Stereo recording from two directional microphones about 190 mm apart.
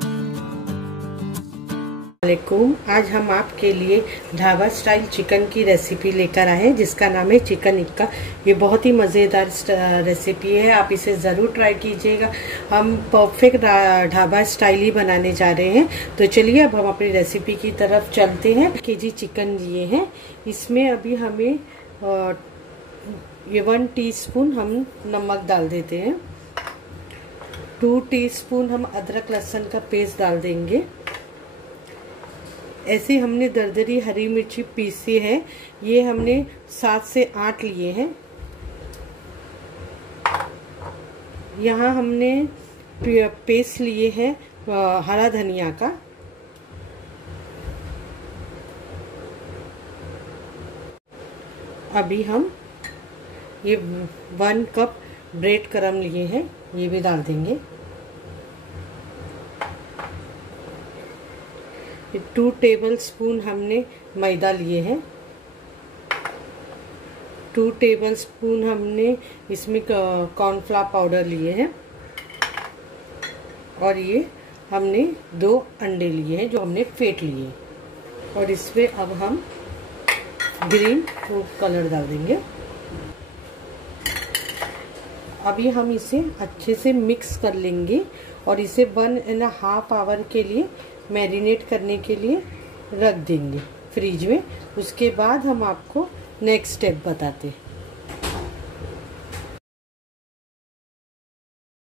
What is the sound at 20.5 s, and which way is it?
A woman's voice, 50° right (ahead or behind).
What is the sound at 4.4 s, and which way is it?
A woman's voice, 60° right (ahead or behind).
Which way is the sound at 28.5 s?
40° right (ahead or behind).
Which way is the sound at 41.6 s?
50° right (ahead or behind).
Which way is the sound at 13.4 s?
50° right (ahead or behind).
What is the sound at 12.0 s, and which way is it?
Speech, 60° right (ahead or behind).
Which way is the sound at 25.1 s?
50° right (ahead or behind).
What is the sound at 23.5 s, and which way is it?
A woman's voice, 50° right (ahead or behind).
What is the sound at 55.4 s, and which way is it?
Speech, 50° right (ahead or behind).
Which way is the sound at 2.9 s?
55° right (ahead or behind).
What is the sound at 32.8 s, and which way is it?
A woman's voice, 50° right (ahead or behind).